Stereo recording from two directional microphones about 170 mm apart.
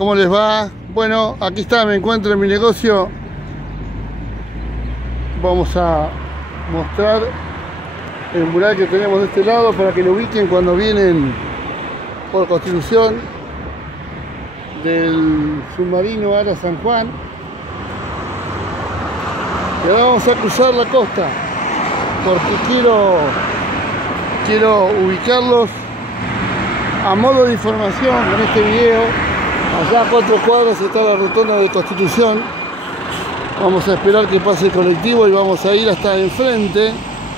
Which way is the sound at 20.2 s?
40° right (ahead or behind).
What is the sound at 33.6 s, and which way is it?
Speech, 30° right (ahead or behind).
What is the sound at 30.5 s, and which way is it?
Speech, 45° right (ahead or behind).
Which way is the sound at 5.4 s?
10° right (ahead or behind).